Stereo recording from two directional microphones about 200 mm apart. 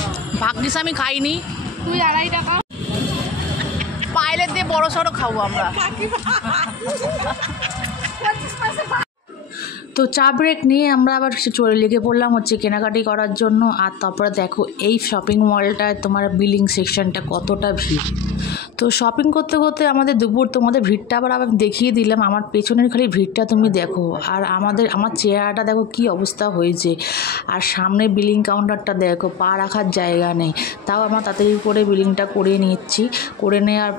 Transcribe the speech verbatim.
ভাগ দিস আমি খাইনি, তুই আড়াই টাকা পাইলে দিয়ে বড় সড়ো খাবো আমরা। তো চা ব্রেক নিয়ে আমরা আবার চলে লেগে পড়লাম হচ্ছে কেনাকাটি করার জন্য। আর তারপরে দেখো এই শপিং মলটায় তোমার বিলিং সেকশনটা কতটা ভিড়। তো শপিং করতে করতে আমাদের দুপুর, তোমাদের ভিড়টা আবার আবার দেখিয়ে দিলাম। আমার পেছনের খালি ভিড়টা তুমি দেখো, আর আমাদের আমার চেহারাটা দেখো কি অবস্থা হয়েছে। আর সামনে বিলিং কাউন্টারটা দেখো, পা রাখার জায়গা নেই। তাও আমরা তাড়াতাড়ি করে বিলিংটা করে নিচ্ছি। করে নেওয়ার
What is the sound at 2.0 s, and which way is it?
Speech, 40° right (ahead or behind).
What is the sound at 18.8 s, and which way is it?
Speech, 55° left (ahead or behind).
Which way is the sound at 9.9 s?
50° left (ahead or behind).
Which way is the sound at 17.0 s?
50° left (ahead or behind).